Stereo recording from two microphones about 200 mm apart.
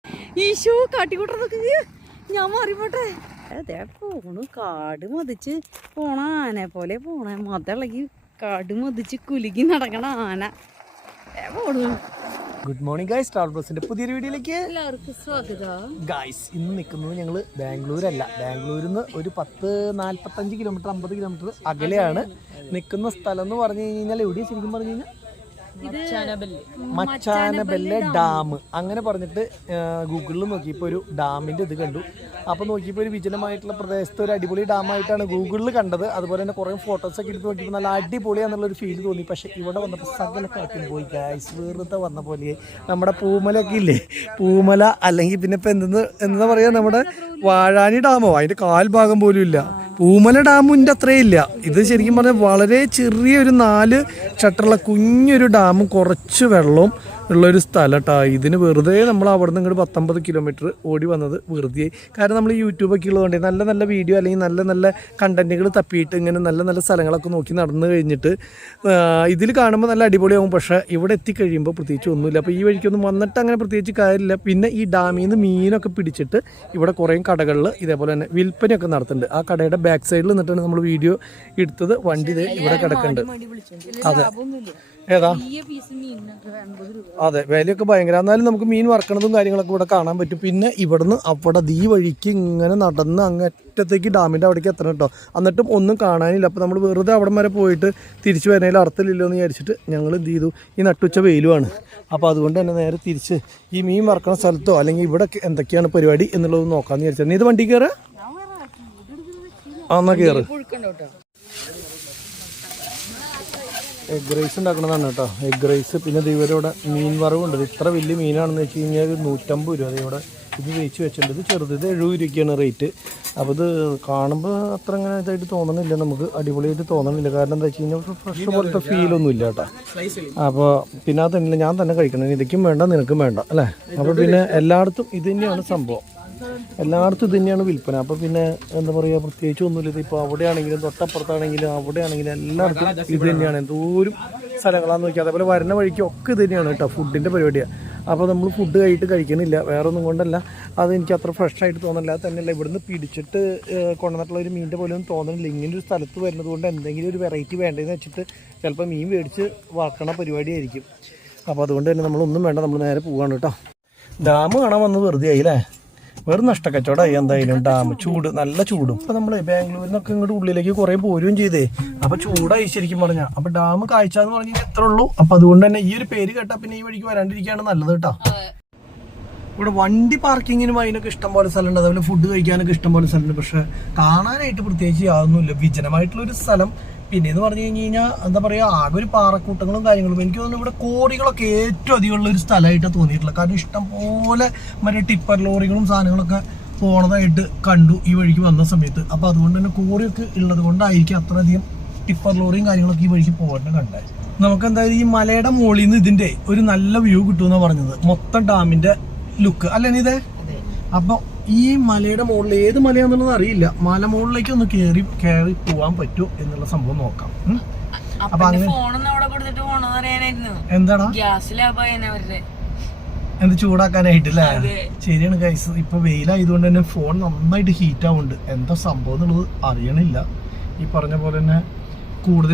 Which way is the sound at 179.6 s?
15° left (ahead or behind).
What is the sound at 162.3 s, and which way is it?
Speech, 10° right (ahead or behind).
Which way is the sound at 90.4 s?
25° right (ahead or behind).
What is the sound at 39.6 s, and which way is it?
Speech, 30° left (ahead or behind).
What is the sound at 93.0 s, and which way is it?
Speech, 15° right (ahead or behind).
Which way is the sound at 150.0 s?
5° left (ahead or behind).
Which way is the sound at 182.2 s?
20° right (ahead or behind).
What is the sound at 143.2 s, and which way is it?
Speech, 10° right (ahead or behind).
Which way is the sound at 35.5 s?
Centre (ahead or behind).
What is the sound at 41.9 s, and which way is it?
Speech, centre (ahead or behind).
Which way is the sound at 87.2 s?
10° right (ahead or behind).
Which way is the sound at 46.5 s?
5° right (ahead or behind).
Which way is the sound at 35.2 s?
20° right (ahead or behind).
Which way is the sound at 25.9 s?
30° left (ahead or behind).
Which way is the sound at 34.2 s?
35° left (ahead or behind).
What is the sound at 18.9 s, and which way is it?
Speech, 5° right (ahead or behind).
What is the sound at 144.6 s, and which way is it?
Speech, 15° left (ahead or behind).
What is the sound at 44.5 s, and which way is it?
Speech, 15° left (ahead or behind).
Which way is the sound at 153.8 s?
10° left (ahead or behind).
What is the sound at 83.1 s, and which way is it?
Speech, 25° right (ahead or behind).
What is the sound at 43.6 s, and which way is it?
Speech, 30° left (ahead or behind).